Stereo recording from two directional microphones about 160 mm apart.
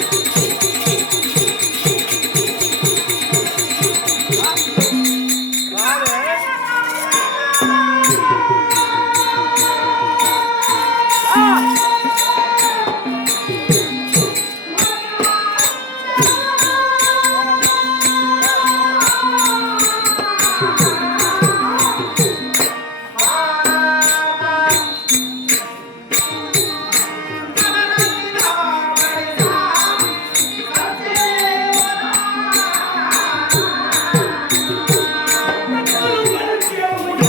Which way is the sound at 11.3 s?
20° right (ahead or behind).